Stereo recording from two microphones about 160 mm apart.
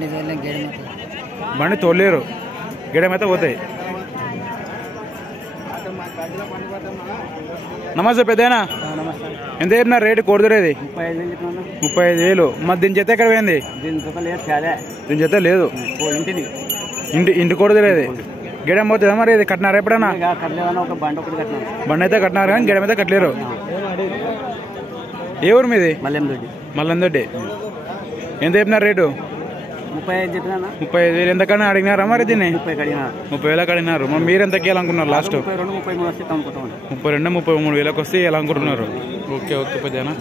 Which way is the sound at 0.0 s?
90° right.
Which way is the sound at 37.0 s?
5° right (ahead or behind).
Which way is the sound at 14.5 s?
5° right (ahead or behind).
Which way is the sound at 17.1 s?
10° right (ahead or behind).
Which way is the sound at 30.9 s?
5° right (ahead or behind).